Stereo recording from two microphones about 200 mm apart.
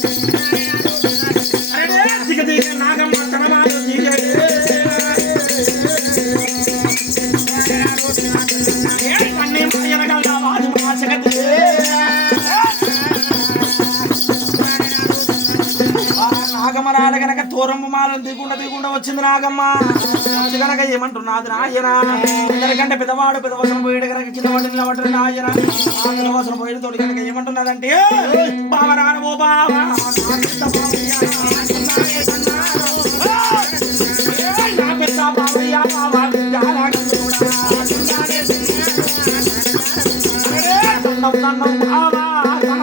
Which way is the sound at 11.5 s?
45° left (ahead or behind).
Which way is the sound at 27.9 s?
40° left (ahead or behind).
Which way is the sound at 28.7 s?
45° left (ahead or behind).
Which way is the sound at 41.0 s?
20° left (ahead or behind).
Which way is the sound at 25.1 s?
25° left (ahead or behind).